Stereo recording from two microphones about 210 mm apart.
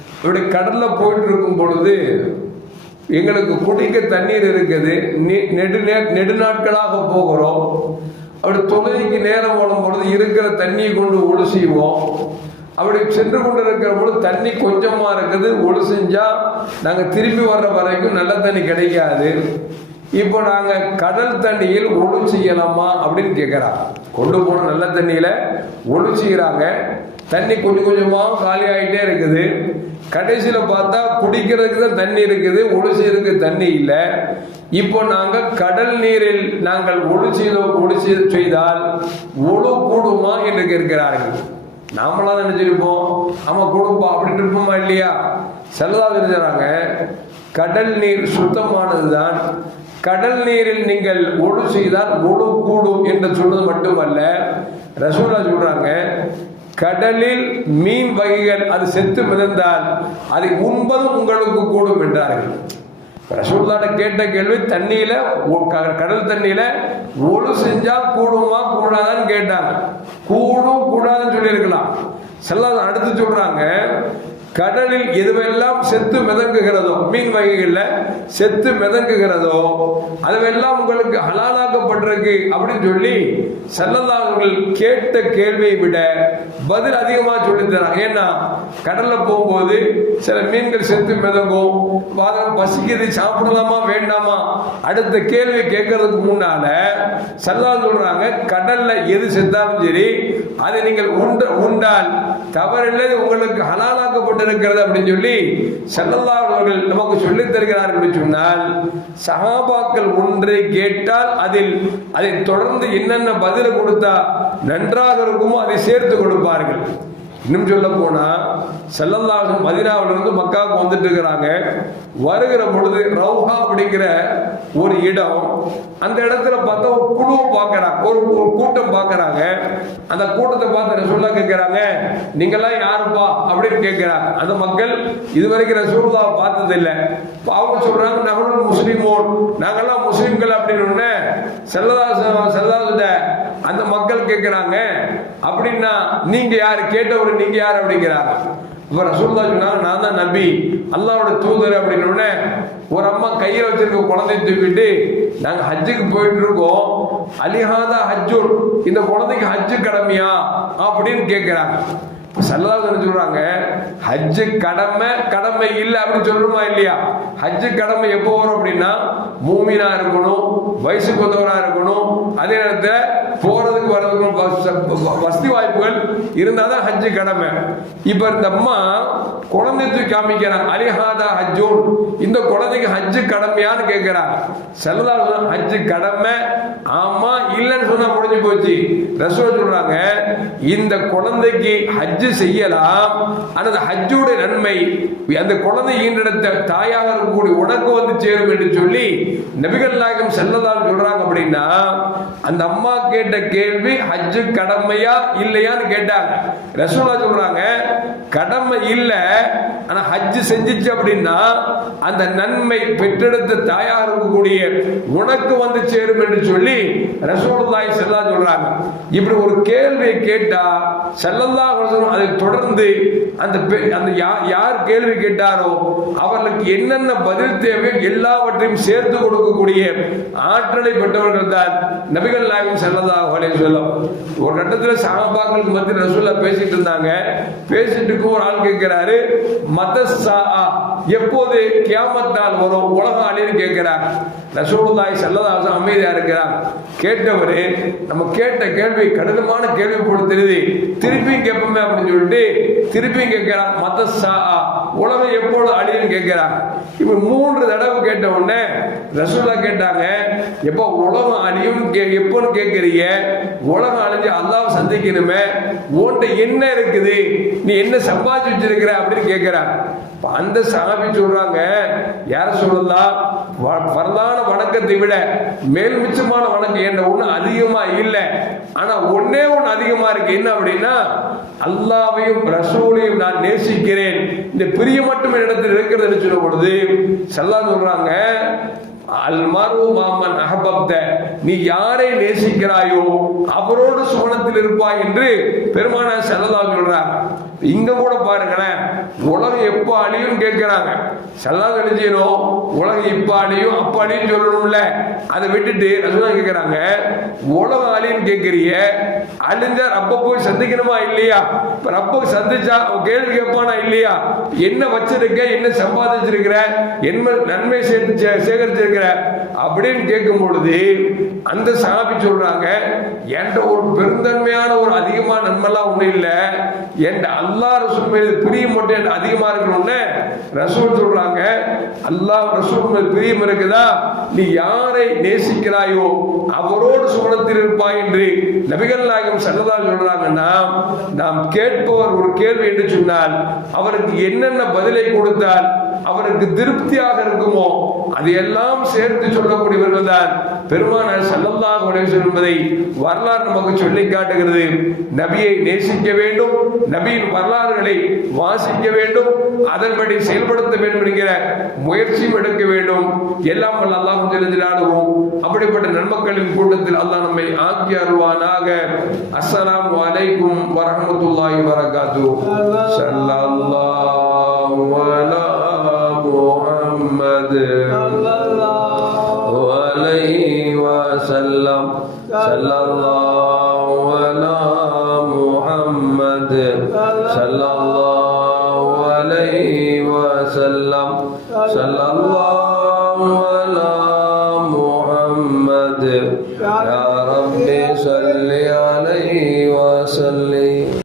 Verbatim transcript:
இப்படி கடலில் போயிட்டு இருக்கும் பொழுது எங்களுக்கு குடிக்க தண்ணீர் இருக்குது, நெடு நெடு நாட்களாக போகிறோம். அப்படி தொழுகைக்கு நேரம் போடும் பொழுது இருக்கிற தண்ணியை கொண்டு ஒழு செய்வோம். அப்படி சென்று கொண்டு இருக்கிற பொழுது தண்ணி கொஞ்சமாக இருக்குது, ஒழு செஞ்சால் நாங்கள் திரும்பி வர்ற வரைக்கும் நல்ல தண்ணி கிடைக்காது. இப்போ நாங்கள் கடல் தண்ணியில் ஒழு செய்யலாமா அப்படின்னு கேட்குறாங்க. கொண்டு போன நல்ல தண்ணியில் ஒழு செய்கிறாங்க. தண்ணி கொஞ்சம் கொஞ்சமாக காலி ஆகிட்டே இருக்குது. கடைசியில் பார்த்தா குடிக்கிறதுக்கு தான் தண்ணி இருக்குது, ஒழு செய்யறதுக்கு தண்ணி இல்லை. இப்போ நாங்கள் கடல் நீரில் நாங்கள் ஒழு செய்தோ ஒழு செய்தால் ஒழு கூடுமா என்று கேட்கிறார்கள். நாமளா நினைச்சிருப்போம் ஆமா கூடும்பா அப்படின்னு இருப்போமா இல்லையா? செல்லதா தெரிஞ்சாங்க. கடல் நீர் சுத்தமானதுதான். கடல் நீரில் நீங்கள் ஒழு செய்தால் ஒழு கூடும் என்று சொன்னது மட்டுமல்ல, ரசூலுல்லாஹ் சொல்றாங்க, கடலில் மீன் வகைகள் அது செத்து மிதந்தால் அதை உண்பதும் உங்களுக்கு கூடும் என்றார்கள். ரசூலுல்லாஹ் கேட்ட கேள்வி தண்ணியில கடல் தண்ணியில ஒழு செஞ்சா கூடுமா கூடாதான்னு கேட்டாங்க. கூடும் கூடாதுன்னு சொல்லியிருக்கலாம். செல்லாத அடுத்து சொல்றாங்க, கடலில் எதுவெல்லாம் செத்து மிதங்குகிறதோ, மீன் வகைகள்ல செத்து மிதங்குகிறதோ அதுவெல்லாம் உங்களுக்கு ஹலாலாக்கப்பட்டிருக்கு அப்படின்னு சொல்லி ஸல்லல்லாஹு அலைஹி வஸல்லம் கேட்ட கேள்வியை விட பதில் அதிகமா சொல்லி தராங்க. ஏன்னா கடல்ல போகும்போது சில மீன்கள் செத்து மிதங்கும், பசிக்கிறது, சாப்பிடலாமா வேண்டாமா அடுத்த கேள்வி கேட்கறதுக்கு முன்னால ஸல்லல்லாஹு சொல்றாங்க, கடல்ல எது செத்தாலும் சரி அதை நீங்கள் உண்ட உண்டால் தவறில்லை, உங்களுக்கு ஹலாலாக்கப்பட்ட இருக்கிறது அப்படின்னு சொல்லி ஸல்லல்லாஹு அலைஹி வஸல்லம் நமக்கு சொல்லி தருகிறார்கள் என்று சொன்னால், சஹாபாக்கள் ஒன்றை கேட்டால் அதில் அதை தொடர்ந்து என்னென்ன பதில் கொடுத்தா நன்றாக இருக்குமோ அதை சேர்த்து கொடுப்பார்கள். இன்னும் சொல்ல போனா ஸல்லல்லாஹு அலைஹி வஸல்லம் மதீனாவிலிருந்து மக்காவுக்கு வந்துட்டு இருக்கிறாங்க. வருகிற பொழுது ரௌஹா அப்படிங்கிற ஒரு இடம், அந்த இடத்துல பார்த்தா ஒரு குழுவை பார்க்கறாங்க, ஒரு கூட்டம் பார்க்கறாங்க. அந்த கூட்டத்தை பார்த்து ரசூலுல்லாஹ் கேட்கிறாங்க, நீங்கெல்லாம் யாருப்பா அப்படின்னு கேட்கிறாங்க. அந்த மக்கள் இதுவரைக்கும் ரசூலுல்லாஹ் பார்த்தது இல்லை. அவங்க சொல்றாங்க, நஹ்னு முஸ்லிமூன், நாங்கெல்லாம் முஸ்லிம்கள் அப்படின்னு. ஸல்லல்லாஹு அந்த மக்கள் கேட்கிறாங்க, அப்படின்னா நீங்க யாரு கேட்டவர், நீங்க யாரு அப்படிங்கிறாங்க. இப்ப ரசூலுல்லாஹ் சொன்னாங்க, நான் தான் நபி, அல்லாஹ்வோட தூதர் அப்படின்னு. ஒரு அம்மா கையை வச்சிருக்க குழந்தைய தூக்கிட்டு, நாங்க ஹஜ்ஜுக்கு போயிட்டு இருக்கோம், அலிஹாதா ஹஜ்ஜுர், இந்த குழந்தைக்கு ஹஜ்ஜு கடமையா அப்படின்னு கேட்கிறாங்க. ஸல்லல்லாஹு அலைஹி சொல்றாங்க, ஹஜ்ஜு கடமை கடமை இல்லை அப்படின்னு சொல்லணுமா இல்லையா? ஹஜ்ஜு கடமை எப்போ வரும் அப்படின்னா, மூமினா இருக்கணும், வயசுக்கு வந்தவரா இருக்கணும், அதே நேரத்தில் போறதுக்கு வர்றதுக்கு வசதி வாய்ப்புகள் இருந்தாதான் ஹஜ்ஜு கடமை. இப்ப இந்த அம்மா குழந்தை தூக்கி காமிக்கிறாங்க, அலிஹாதா ஹஜ்ஜூன், இந்த குழந்தைக்கு ஹஜ்ஜு கடமையான்னு கேட்கிறாங்க. ஸல்லல்லாஹு அலைஹி வஸல்லம் ஹஜ்ஜு கடமை ஆமா இல்லைன்னு சொன்னா முடிஞ்சு போச்சு. ரசூல் சொல்றாங்க, இந்த குழந்தைக்கு ஹஜ்ஜு செய்யலாம், ஆனால் ஹஜ்ஜுடைய நன்மை அந்த குழந்தை ஈன்றெடுத்த தாயாக இருக்கக்கூடிய உனக்கு வந்து சேரும் என்று சொல்லி நபிகள் நாயகம் ஸல்லல்லாஹு அலைஹி வஸல்லம் சொல்றாங்க. அப்படின்னா அந்த அம்மா கேட்ட கேள்வி ஹஜ்ஜு கடமையா இல்லையான்னு கேட்டாங்க. ரசூலுல்லாஹ் சொல்றாங்க கடமை இல்ல, ஆனா ஹஜ்ஜு செஞ்சிச்சு அப்படின்னா அந்த நன்மை பெற்றெடுத்த தாயாருக்கு கூடிய உனக்கு வந்து சேரும் என்று சொல்லி ரசூலுல்லாஹி ஸல்லல்லாஹு அலைஹி சொல்றாங்க. இப்படி ஒரு கேள்வியை கேட்டா ஸல்லல்லாஹு அலைஹி வஸல்லம் அதை தொடர்ந்து அந்த அந்த யார் கேள்வி கேட்டாரோ அவர்களுக்கு என்னென்ன பதில் தேவை எல்லாவற்றையும் சேர்த்து கொடுக்கக்கூடிய ஆற்றலை பெற்றவர்கள் தான் நபிகள் நாயகம் ஸல்லல்லாஹு அலைஹி வஸல்லம். ஒரு கட்டத்தில் சஹாபாக்களுக்கு மத்தியில் ரசூலுல்லாஹ் பேசிட்டு இருந்தாங்க. பேசிட்டு ஒரு ஆள் கேட்கிறாரு, மதஸ்ஸா எப்போது கியாமத் நாள் வரும், உலகம் அழின்னு கேட்கிறார். ரசூலுல்லாஹி ஸல்லல்லாஹு அலைஹி வஸல்லம் அமைதியா இருக்கிறார். கேட்டவரு நம்ம கேட்ட கேள்வி கடினமான கேள்வி போல தெரியுது, திருப்பி கேட்போமே அப்படின்னு சொல்லிட்டு திருப்பி கேட்கிறார், மதஸ்ஸா உலகம் எப்போது அழின்னு கேட்கிறார். இப்ப மூன்று தடவை கேட்ட உடனே ரசூலுல்லாஹ் கேட்டாங்க, எப்போ உலகம் அழியும் எப்போன்னு கேட்கறீங்க, உலகம் அழிஞ்சு அல்லாஹ்வை சந்திக்கணுமே, உன்கிட்ட என்ன இருக்குது, நீ என்ன சம்பாதிச்சு வச்சிருக்கிற அப்படின்னு கேட்கிறார். அந்த சஹாபி சொல்றாங்க, யார சொல்லலாம், பரதான வணக்கத்தை விட மேல் மிச்சமான வணக்கம் என்ன ஒண்ணு அதிகமா இல்லை, ஆனா ஒன்னே ஒண்ணு அதிகமா இருக்கு. என்ன அப்படின்னா அல்லாஹ்வையும் ரசூலையும் நான் நேசிக்கிறேன், இந்த பிரிய மட்டும் இடத்தில் இருக்கிறது சொல்லும் பொழுது ஸல்லல்லாஹு சொல்றாங்க, அல்மரு மாமன் அஹபப்த, நீ யாரை நேசிக்கிறாயோ அவரோடு சுவனத்தில் இருப்பாய் என்று பெருமானார் ஸல்லல்லாஹு சொல்றாங்க. இங்க கூட பாருங்களேன், உலகம் எப்ப அழியும் கேட்கிறாங்க. ஸல்லல்லாஹு என்ன செய்யணும், உலகம் இப்ப அழியும் அப்ப அழியும் சொல்லணும்ல, அதை விட்டுட்டு ரசூலுல்லாஹ் கேட்கிறாங்க, உலகம் அழியும் கேட்கிறிய, அழிஞ்சா ரப்ப போய் சந்திக்கணுமா இல்லையா, இப்ப ரப்ப சந்திச்சா கேள்வி கேட்பானா இல்லையா, என்ன வச்சிருக்க, என்ன சம்பாதிச்சிருக்கிற, என்ன நன்மை சேர்த்து சேகரிச்சிருக்கிற அப்படின்னு கேட்கும் பொழுது அந்த சஹாபி சொல்றாங்க, என்கிட்ட ஒரு பெருந்தன்மையான ஒரு அதிகமான நன்மைலாம் ஒண்ணு இல்லை, என்கிட்ட அல்லாஹ் ரசூல் மேல் பிரியம் மட்டும் என்கிட்ட அதிகமா இருக்கணும்னு ரசூல் சொல்றாங்க. அல்லாஹ் ரசூல் மேல் பிரியம் இருக்குதா, நீ யாரை நேசிக்கிறாயோ அவரோடு சுவனத்தில் இருப்பாய் என்று நபிகள் நாயகம் ஸல்லல்லாஹு அலைஹி சொல்றாங்கன்னா, நாம் கேட்பவர் ஒரு கேள்வி என்று சொன்னால் அவருக்கு என்னென்ன பதிலை கொடுத்தால் அவருக்கு திருப்தியாக இருக்குமோ அதையெல்லாம் சேர்த்து சொல்லக்கூடியவர்கள் தான் பெருமானார் ஸல்லல்லாஹு அலைஹி வஸல்லம் என்பதை வரலாறு நமக்கு சொல்லி காட்டுகிறது. நபியை நேசிக்க வேண்டும், நபியின் வரலாறுகளை வாசிக்க வேண்டும், அதன்படி செயல்படுத்த வேண்டும் என்கிற முயற்சியும் எடுக்க வேண்டும். எல்லாம் வல்ல அல்லாஹ் ஜல்லஜலாலுஹு அப்படிப்பட்ட நன்மக்களின் கூட்டத்தில் அல்லாஹ் நம்மை ஆக்கி அருள்வானாக. அஸ்ஸலாமு அலைக்கும் வரஹ்மத்துல்லாஹி வபரகாத்துஹு. ஸல்லல்லாஹு அலா முஹம்மத் வலைஹி வஸல்லம். ஸல்லல்லாஹு அலா முஹம்மத் ஸல்லல்லாஹு அலைஹி வஸல்லம். ஸல்லல்லாஹு அலா முஹம்மத் யா ரப்பி ஸல்லி அலைஹி வஸல்லம்.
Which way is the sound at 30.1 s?
65° right (ahead or behind).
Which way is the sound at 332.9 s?
65° right (ahead or behind).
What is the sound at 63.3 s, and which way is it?
Speech, 65° right (ahead or behind).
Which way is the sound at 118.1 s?
65° right (ahead or behind).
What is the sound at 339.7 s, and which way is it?
A man's voice, 65° right (ahead or behind).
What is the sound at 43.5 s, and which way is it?
A man's voice, 60° right (ahead or behind).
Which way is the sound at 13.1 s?
70° right (ahead or behind).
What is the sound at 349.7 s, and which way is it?
A man's voice, 65° right (ahead or behind).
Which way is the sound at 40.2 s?
60° right (ahead or behind).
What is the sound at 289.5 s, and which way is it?
A man's voice, 65° right (ahead or behind).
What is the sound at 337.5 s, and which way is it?
A man's voice, 65° right (ahead or behind).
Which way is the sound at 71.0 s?
65° right (ahead or behind).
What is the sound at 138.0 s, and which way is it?
A man's voice, 70° right (ahead or behind).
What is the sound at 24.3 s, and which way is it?
A man's voice, 70° right (ahead or behind).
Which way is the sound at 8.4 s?
65° right (ahead or behind).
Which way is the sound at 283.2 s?
65° right (ahead or behind).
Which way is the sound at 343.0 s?
60° right (ahead or behind).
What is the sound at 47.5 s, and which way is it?
A man's voice, 65° right (ahead or behind).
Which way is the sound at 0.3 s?
70° right (ahead or behind).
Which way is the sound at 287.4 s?
65° right (ahead or behind).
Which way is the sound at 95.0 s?
65° right (ahead or behind).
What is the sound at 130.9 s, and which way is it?
A man's voice, 65° right (ahead or behind).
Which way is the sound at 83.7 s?
65° right (ahead or behind).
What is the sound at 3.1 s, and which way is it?
A man's voice, 65° right (ahead or behind).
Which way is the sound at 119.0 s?
65° right (ahead or behind).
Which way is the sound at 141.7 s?
60° right (ahead or behind).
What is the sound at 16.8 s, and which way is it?
A man's voice, 65° right (ahead or behind).